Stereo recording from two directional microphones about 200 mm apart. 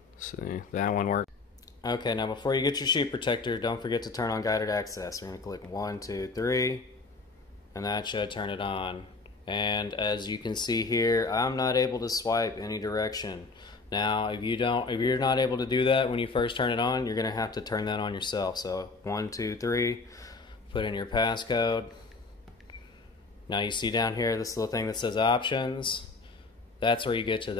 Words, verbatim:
See, that one worked. Okay, now before you get your shoe protector, don't forget to turn on guided access. We're going to click one, two, three, and that should turn it on. And as you can see here, I'm not able to swipe any direction. Now, if you don't, if you're not able to do that when you first turn it on, you're going to have to turn that on yourself. So one, two, three, put in your passcode. Now you see down here this little thing that says options. That's where you get to the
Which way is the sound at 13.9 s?
25° left (ahead or behind).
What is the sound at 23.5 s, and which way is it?
Speech, 25° left (ahead or behind).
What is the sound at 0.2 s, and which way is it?
Speech, 40° left (ahead or behind).